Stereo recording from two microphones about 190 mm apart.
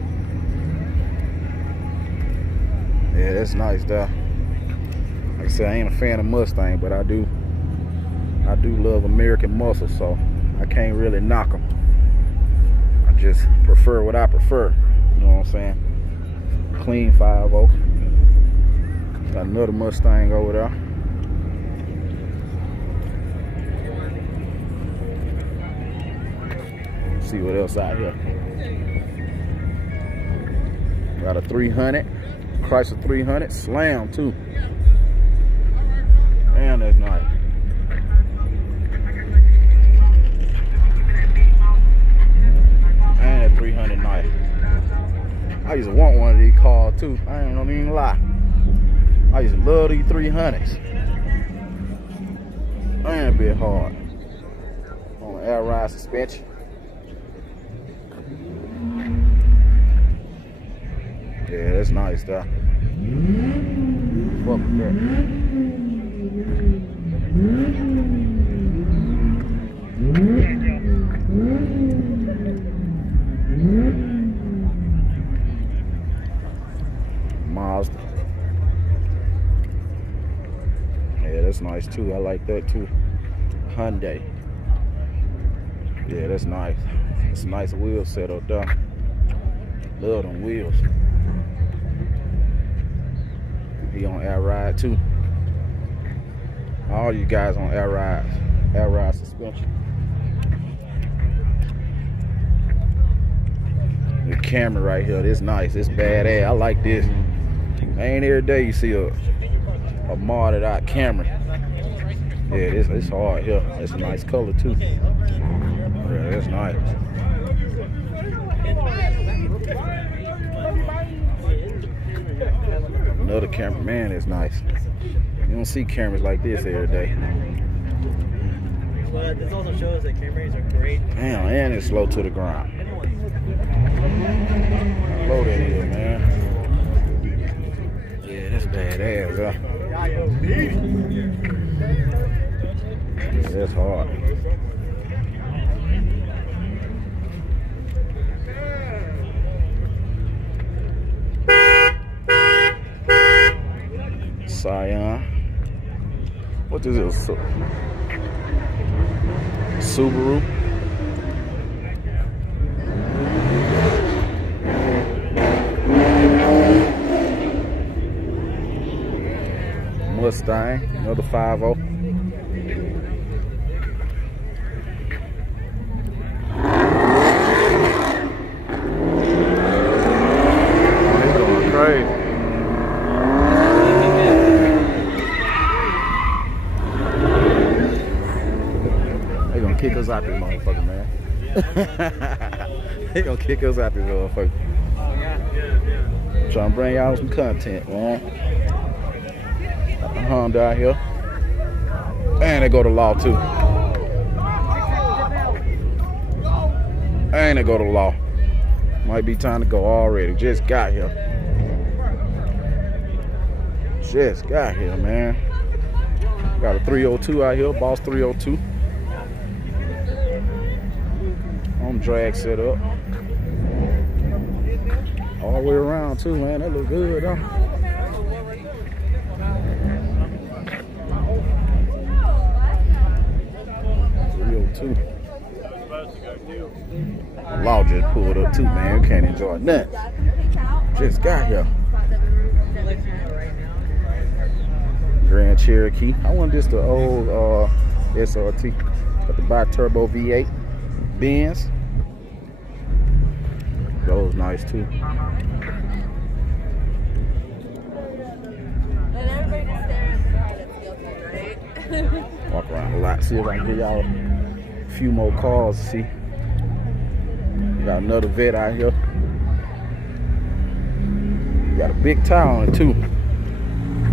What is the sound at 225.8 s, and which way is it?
Speech, 10° left (ahead or behind).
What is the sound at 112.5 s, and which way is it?
Speech, centre (ahead or behind).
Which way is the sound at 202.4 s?
Centre (ahead or behind).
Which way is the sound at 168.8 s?
35° left (ahead or behind).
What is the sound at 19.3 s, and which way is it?
Speech, 20° right (ahead or behind).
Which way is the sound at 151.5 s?
55° right (ahead or behind).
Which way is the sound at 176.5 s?
5° right (ahead or behind).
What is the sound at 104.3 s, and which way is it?
Speech, centre (ahead or behind).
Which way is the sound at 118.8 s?
50° left (ahead or behind).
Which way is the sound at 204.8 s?
65° right (ahead or behind).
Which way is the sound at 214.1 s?
15° right (ahead or behind).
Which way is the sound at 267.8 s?
25° right (ahead or behind).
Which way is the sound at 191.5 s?
10° right (ahead or behind).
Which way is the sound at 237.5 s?
10° left (ahead or behind).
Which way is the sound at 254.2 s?
Centre (ahead or behind).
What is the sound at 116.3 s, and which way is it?
Speech, centre (ahead or behind).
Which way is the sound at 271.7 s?
10° right (ahead or behind).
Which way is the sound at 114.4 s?
5° right (ahead or behind).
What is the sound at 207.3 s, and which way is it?
Speech, centre (ahead or behind).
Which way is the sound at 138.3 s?
5° right (ahead or behind).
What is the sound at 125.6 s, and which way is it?
Speech, centre (ahead or behind).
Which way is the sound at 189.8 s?
5° right (ahead or behind).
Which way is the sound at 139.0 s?
10° right (ahead or behind).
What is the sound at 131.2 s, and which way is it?
Speech, 10° right (ahead or behind).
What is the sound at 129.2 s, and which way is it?
Speech, 50° left (ahead or behind).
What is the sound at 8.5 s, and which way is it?
Speech, 15° left (ahead or behind).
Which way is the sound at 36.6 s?
10° right (ahead or behind).